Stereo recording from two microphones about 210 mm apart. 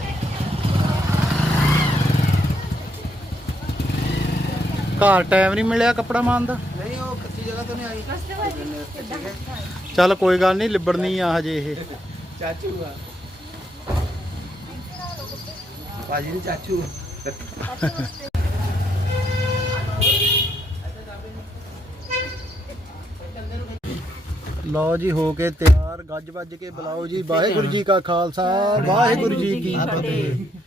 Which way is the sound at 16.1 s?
45° right (ahead or behind).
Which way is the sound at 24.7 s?
10° right (ahead or behind).